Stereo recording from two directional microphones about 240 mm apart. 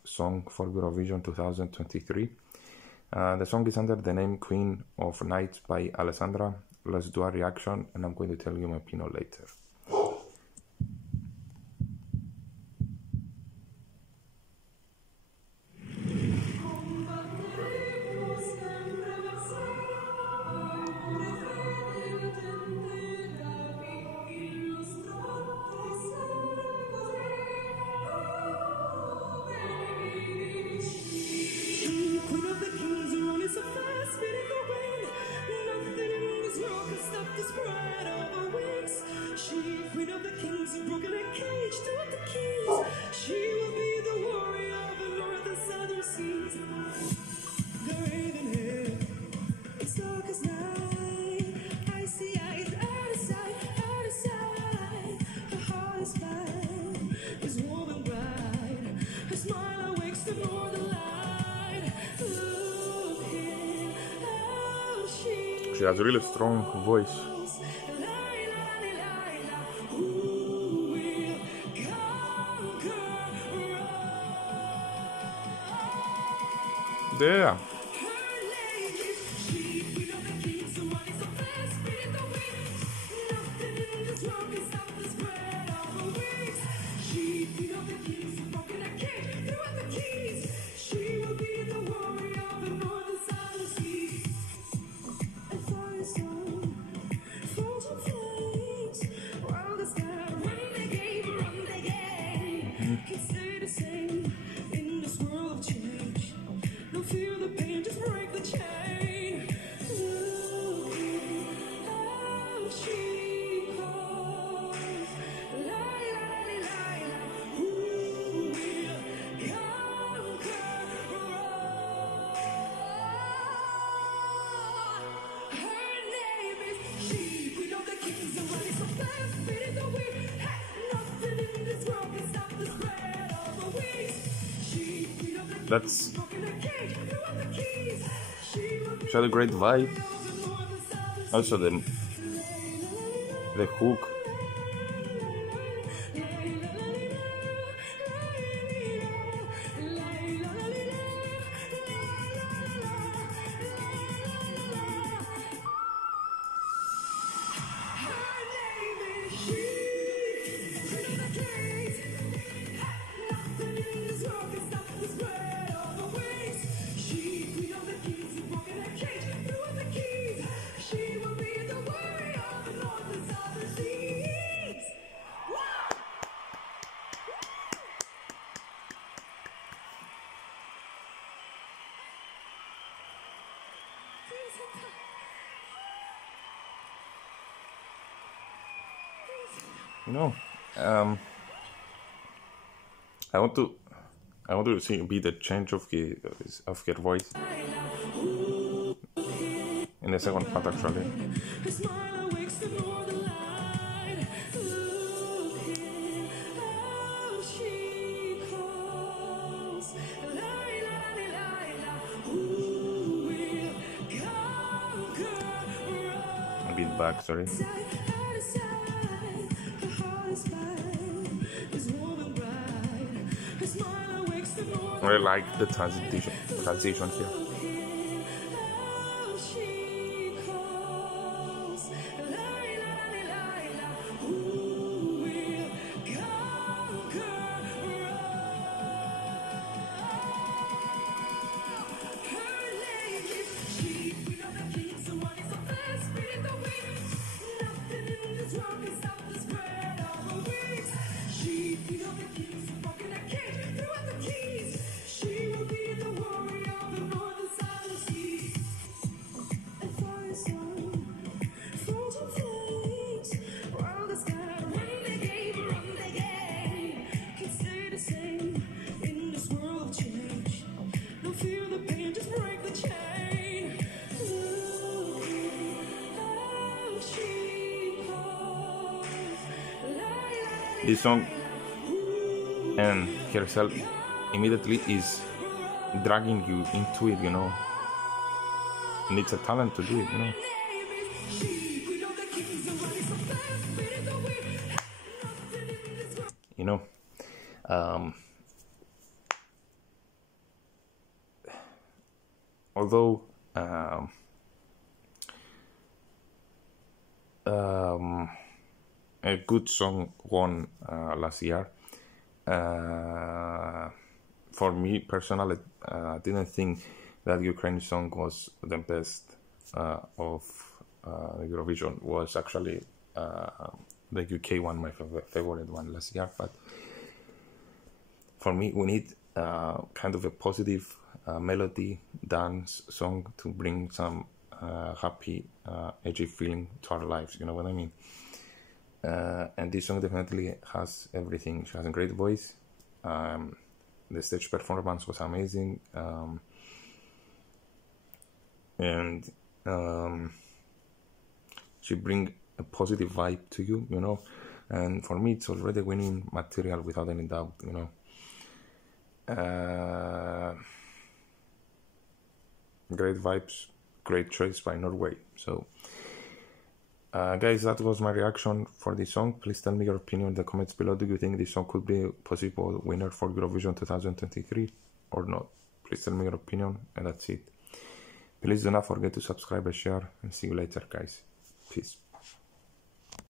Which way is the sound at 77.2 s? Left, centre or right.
Centre.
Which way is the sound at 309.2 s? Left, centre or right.
Centre.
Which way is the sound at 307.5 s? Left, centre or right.
Centre.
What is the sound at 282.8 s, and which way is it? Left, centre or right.
Speech, centre.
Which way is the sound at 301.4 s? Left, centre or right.
Centre.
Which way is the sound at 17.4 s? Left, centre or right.
Left.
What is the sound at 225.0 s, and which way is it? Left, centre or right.
Speech, centre.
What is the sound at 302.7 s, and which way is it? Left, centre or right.
Speech, centre.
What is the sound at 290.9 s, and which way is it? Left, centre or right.
Music, left.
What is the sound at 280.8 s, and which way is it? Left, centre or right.
Speech, centre.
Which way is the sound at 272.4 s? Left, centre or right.
Right.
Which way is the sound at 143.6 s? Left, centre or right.
Centre.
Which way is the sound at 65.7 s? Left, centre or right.
Centre.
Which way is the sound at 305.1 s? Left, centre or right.
Centre.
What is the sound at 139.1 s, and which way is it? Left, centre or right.
Speech, centre.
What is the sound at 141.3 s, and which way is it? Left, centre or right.
Speech, centre.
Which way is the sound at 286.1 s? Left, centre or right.
Centre.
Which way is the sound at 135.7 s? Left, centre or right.
Centre.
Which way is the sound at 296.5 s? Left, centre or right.
Centre.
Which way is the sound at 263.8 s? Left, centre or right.
Right.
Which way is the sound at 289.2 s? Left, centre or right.
Centre.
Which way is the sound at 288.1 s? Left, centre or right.
Right.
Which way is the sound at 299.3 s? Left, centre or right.
Centre.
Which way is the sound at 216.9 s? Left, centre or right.
Centre.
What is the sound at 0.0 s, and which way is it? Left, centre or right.
Speech, centre.